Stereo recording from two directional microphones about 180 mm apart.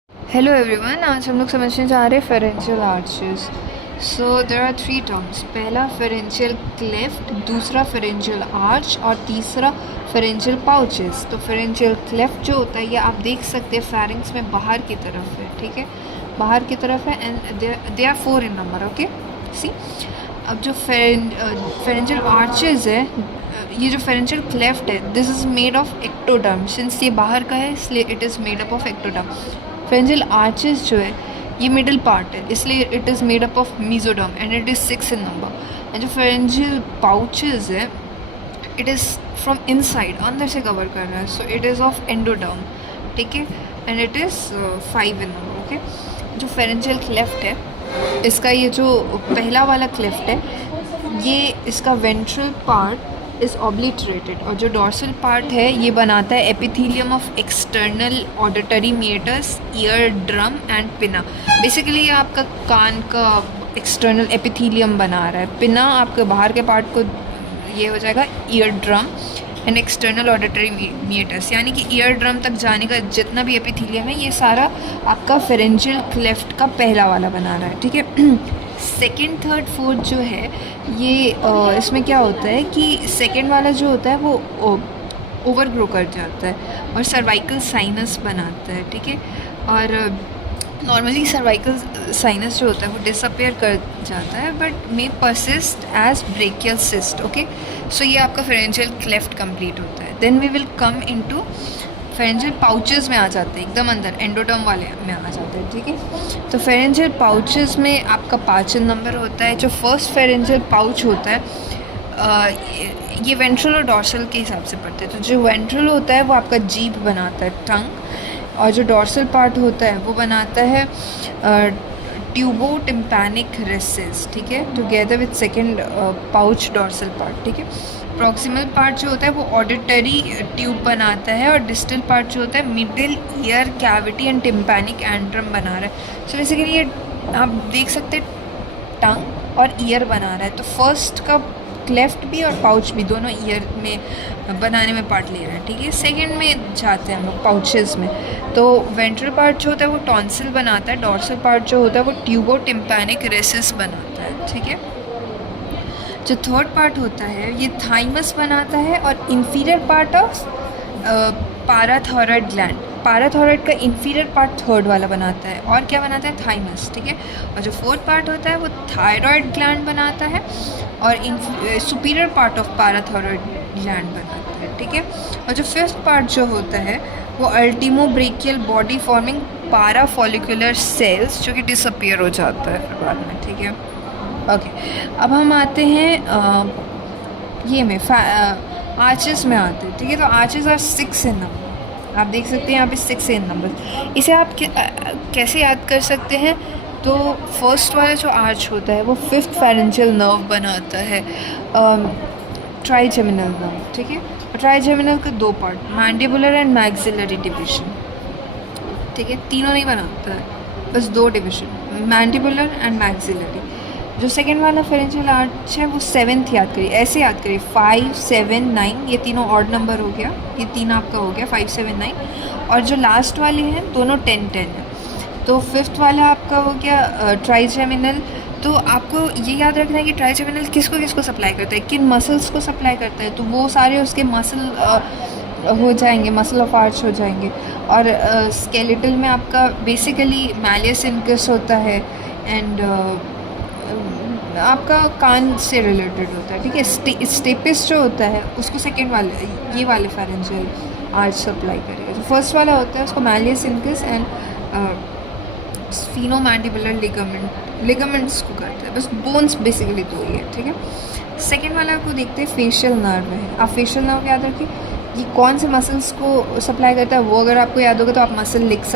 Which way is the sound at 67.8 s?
50° right (ahead or behind).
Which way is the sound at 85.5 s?
45° right (ahead or behind).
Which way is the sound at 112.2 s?
60° right (ahead or behind).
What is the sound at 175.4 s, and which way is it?
Speech, 50° right (ahead or behind).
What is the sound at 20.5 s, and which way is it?
Speech, 45° right (ahead or behind).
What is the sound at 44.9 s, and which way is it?
Speech, 50° right (ahead or behind).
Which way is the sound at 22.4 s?
50° right (ahead or behind).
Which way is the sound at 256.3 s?
50° right (ahead or behind).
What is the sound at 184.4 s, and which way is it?
A woman's voice, 55° right (ahead or behind).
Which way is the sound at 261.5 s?
50° right (ahead or behind).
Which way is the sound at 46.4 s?
40° right (ahead or behind).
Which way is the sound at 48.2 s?
50° right (ahead or behind).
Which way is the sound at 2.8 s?
45° right (ahead or behind).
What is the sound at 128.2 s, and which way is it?
A woman's voice, 55° right (ahead or behind).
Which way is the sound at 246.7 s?
50° right (ahead or behind).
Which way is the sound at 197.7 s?
50° right (ahead or behind).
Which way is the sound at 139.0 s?
45° right (ahead or behind).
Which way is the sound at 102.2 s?
55° right (ahead or behind).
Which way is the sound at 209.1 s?
50° right (ahead or behind).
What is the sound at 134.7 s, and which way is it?
Speech, 60° right (ahead or behind).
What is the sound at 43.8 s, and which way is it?
A woman's voice, 50° right (ahead or behind).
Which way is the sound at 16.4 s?
45° right (ahead or behind).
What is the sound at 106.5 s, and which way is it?
Speech, 60° right (ahead or behind).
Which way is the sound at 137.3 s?
60° right (ahead or behind).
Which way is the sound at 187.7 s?
50° right (ahead or behind).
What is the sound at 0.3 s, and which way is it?
A woman's voice, 70° right (ahead or behind).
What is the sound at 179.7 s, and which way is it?
A woman's voice, 55° right (ahead or behind).